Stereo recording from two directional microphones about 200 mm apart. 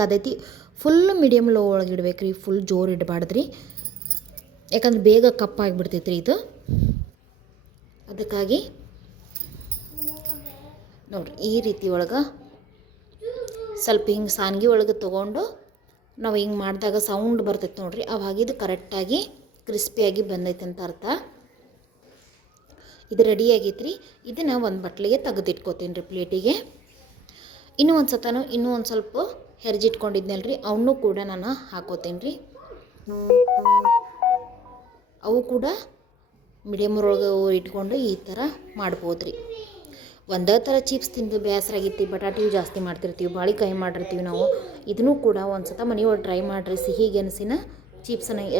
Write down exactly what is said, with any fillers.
ಅದೈತಿ full medium low ಒಳಗೆ ಇಡಬೇಕ್ರಿ, full ಜೋರು ಇಡಬಾರ್ದ್ರಿ, ಯಾಕಂದ್ರೆ ಬೇಗ ಕಪ್ಪಾಗಿಬಿಡ್ತೈತ್ರಿ ಇದು. ಅದಕ್ಕಾಗಿ ನೋಡಿರಿ ಈ ರೀತಿ ಒಳಗೆ ಸ್ವಲ್ಪ ಹಿಂಗೆ ಸಾನ್ಗಿ ಒಳಗೆ ತೊಗೊಂಡು ನಾವು ಹಿಂಗೆ ಮಾಡಿದಾಗ ಸೌಂಡ್ ಬರ್ತೈತೆ ನೋಡಿರಿ, ಅವಾಗ ಇದು ಕರೆಕ್ಟಾಗಿ ಕ್ರಿಸ್ಪಿಯಾಗಿ ಬಂದೈತೆ ಅಂತ ಅರ್ಥ. ಇದು ರೆಡಿ ಆಗೈತೆ ರೀ. ಇದನ್ನು ಒಂದು ಬಟ್ಲಿಗೆ ತೆಗೆದಿಟ್ಕೋತೀನಿ ರೀ ಪ್ಲೇಟಿಗೆ. ಇನ್ನೂ ಒಂದು ಸತನೂ ಇನ್ನೂ ಒಂದು ಸ್ವಲ್ಪ ಹೆರ್ಜಿಟ್ಕೊಂಡಿದ್ನಲ್ಲ ರೀ, ಅವನ್ನೂ ಕೂಡ ನಾನು ಹಾಕೋತೀನಿ ರೀ. ಅವು ಕೂಡ ಮೀಡಿಯಮ್ ಒಳಗೆ ಇಟ್ಕೊಂಡು ಈ ಥರ ಮಾಡ್ಬೋದು ರೀ. ಒಂದೇ ಥರ ಚಿಪ್ಸ್ ತಿಂದು ಬೇಸರಾಗಿತ್ತು, ಬಟಾಟಿಯೂ ಜಾಸ್ತಿ ಮಾಡ್ತಿರ್ತೀವಿ, ಬಾಳಿಕಾಯಿ ಮಾಡಿರ್ತೀವಿ ನಾವು. ಇದನ್ನೂ ಕೂಡ ಒಂದು ಸತ ಮನೆಯೊಳಗೆ ಟ್ರೈ ಮಾಡಿರಿ, ಸಿಹಿ ಗೆಣಸಿನ ಚಿಪ್ಸನ್ನು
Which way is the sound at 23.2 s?
20° right (ahead or behind).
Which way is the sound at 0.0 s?
15° right (ahead or behind).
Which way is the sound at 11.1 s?
15° right (ahead or behind).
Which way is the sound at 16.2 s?
20° right (ahead or behind).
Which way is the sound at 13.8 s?
20° right (ahead or behind).